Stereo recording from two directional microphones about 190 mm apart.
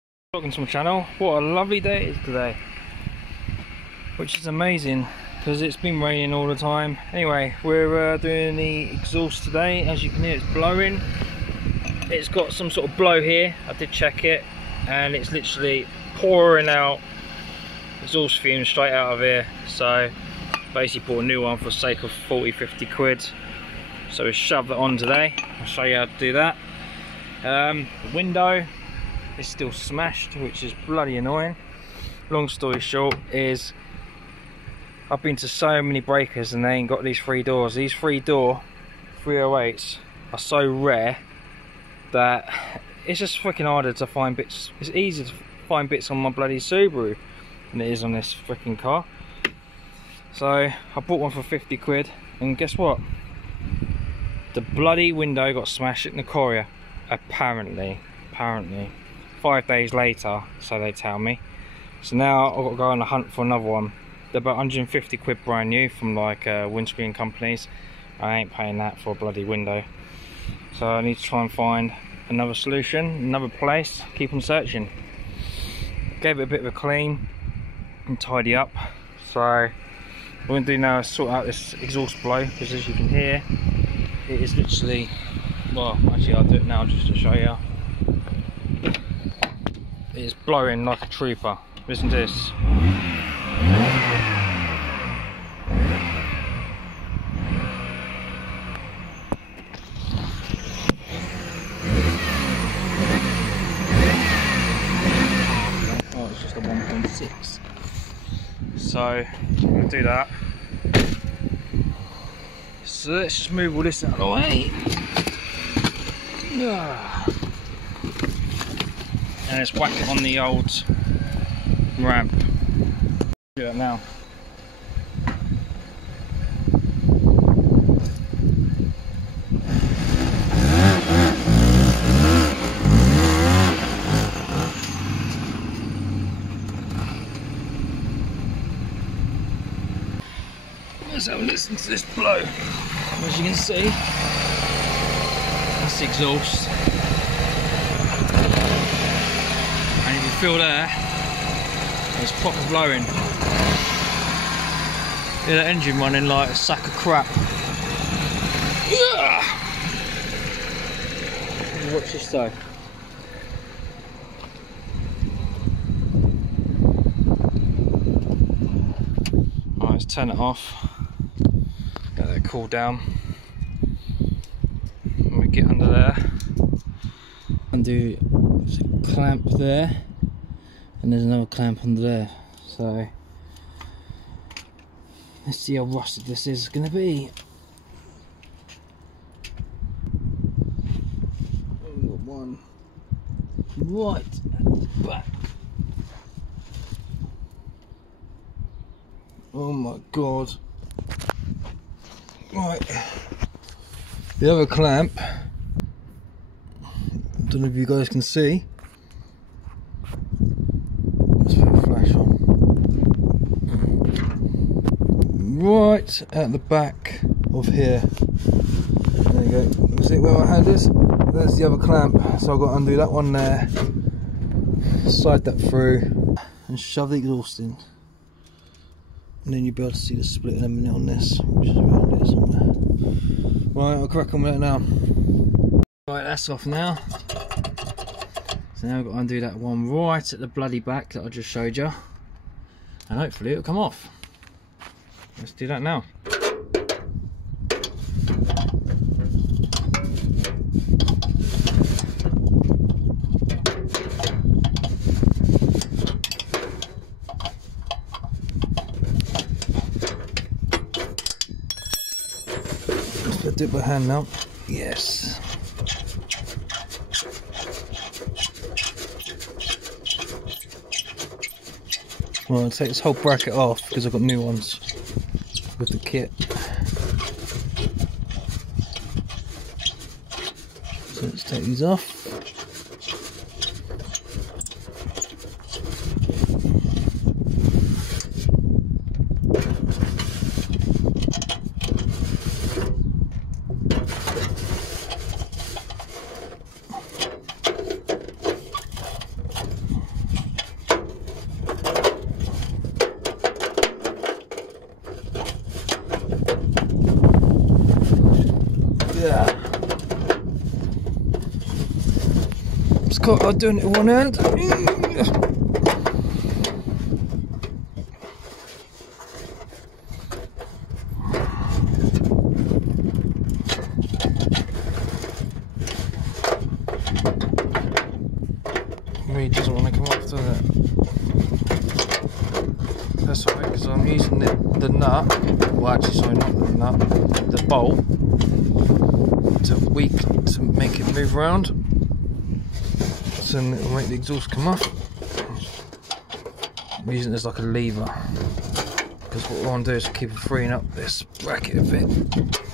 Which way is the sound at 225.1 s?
15° right (ahead or behind).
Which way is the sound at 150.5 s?
5° right (ahead or behind).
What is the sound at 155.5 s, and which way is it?
Speech, 5° right (ahead or behind).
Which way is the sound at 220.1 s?
10° right (ahead or behind).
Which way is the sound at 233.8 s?
50° right (ahead or behind).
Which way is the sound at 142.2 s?
15° right (ahead or behind).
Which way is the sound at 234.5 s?
30° right (ahead or behind).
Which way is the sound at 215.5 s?
5° right (ahead or behind).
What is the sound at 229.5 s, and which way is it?
Speech, 30° right (ahead or behind).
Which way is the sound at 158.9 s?
25° right (ahead or behind).